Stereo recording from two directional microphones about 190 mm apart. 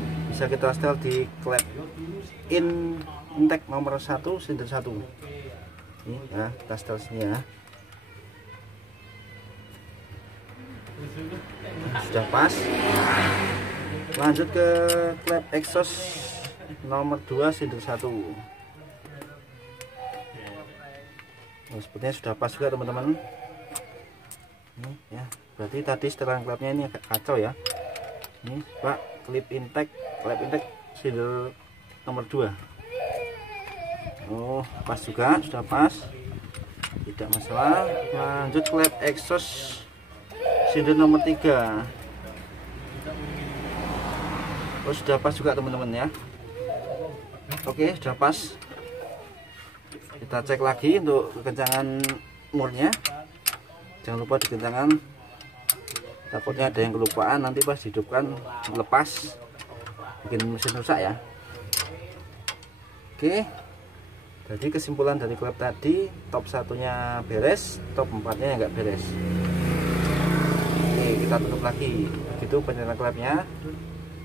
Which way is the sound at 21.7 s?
15° right (ahead or behind).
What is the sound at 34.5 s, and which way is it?
Speech, 10° right (ahead or behind).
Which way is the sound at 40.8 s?
Centre (ahead or behind).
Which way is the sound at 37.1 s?
10° right (ahead or behind).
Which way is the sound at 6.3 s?
20° right (ahead or behind).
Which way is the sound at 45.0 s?
Centre (ahead or behind).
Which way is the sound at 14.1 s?
15° right (ahead or behind).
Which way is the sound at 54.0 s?
15° right (ahead or behind).